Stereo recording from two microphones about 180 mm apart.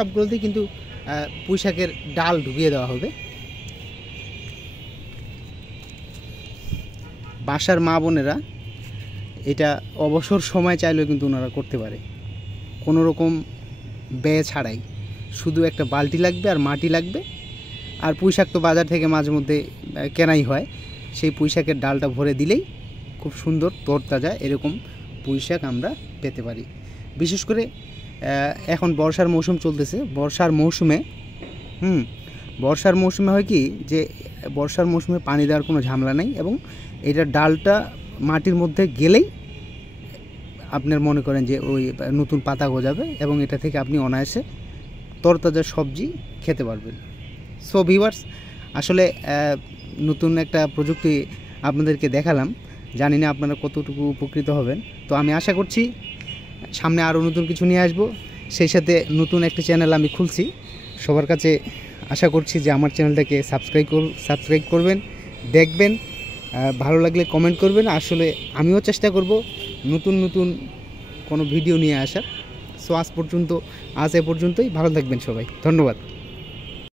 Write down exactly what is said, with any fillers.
সবগুলোতেই কিন্তু পুঁই শাকের ডাল ঢুকিয়ে দেওয়া হবে। বাসার মা বোনেরা এটা অবসর সময় চাইলেও কিন্তু ওনারা করতে পারে, কোনো রকম ব্যয় ছাড়াই। শুধু একটা বালতি লাগবে আর মাটি লাগবে, আর পুঁই শাক তো বাজার থেকে মাঝে মধ্যে কেনাই হয়, সেই পুঁই শাকের ডালটা ভরে দিলেই খুব সুন্দর তরতাজা এরকম পুঁই শাক আমরা পেতে পারি। বিশেষ করে এখন বর্ষার মৌসুম চলতেছে, বর্ষার মৌসুমে হুম বর্ষার মৌসুমে হয় কি যে বর্ষার মৌসুমে পানি দেওয়ার কোনো ঝামেলা নেই, এবং এটার ডালটা মাটির মধ্যে গেলেই আপনার মনে করেন যে ওই নতুন পাতা গজাবে, এবং এটা থেকে আপনি অনায়াসে তরতাজা সবজি খেতে পারবেন। সো ভিউয়ার্স, আসলে নতুন একটা প্রযুক্তি আপনাদেরকে দেখালাম, জানি না আপনারা কতটুকু উপকৃত হবেন। তো আমি আশা করছি সামনে আরও নতুন কিছু নিয়ে আসব, সেই সাথে নতুন একটা চ্যানেল আমি খুলছি। সবার কাছে আশা করছি যে আমার চ্যানেলটাকে সাবস্ক্রাইব সাবস্ক্রাইব করবেন, দেখবেন, ভালো লাগলে কমেন্ট করবেন। আসলে আমিও চেষ্টা করব নতুন নতুন কোনো ভিডিও নিয়ে আসার। সো আজ পর্যন্ত আজ এ পর্যন্তই, ভালো থাকবেন সবাই, ধন্যবাদ।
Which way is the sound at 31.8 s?
15° left (ahead or behind).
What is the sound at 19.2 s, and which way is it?
Speech, 5° left (ahead or behind).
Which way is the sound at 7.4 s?
Centre (ahead or behind).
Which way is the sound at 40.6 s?
10° left (ahead or behind).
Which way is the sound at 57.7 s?
5° left (ahead or behind).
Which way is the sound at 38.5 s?
15° left (ahead or behind).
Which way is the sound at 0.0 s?
Centre (ahead or behind).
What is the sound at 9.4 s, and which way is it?
Speech, centre (ahead or behind).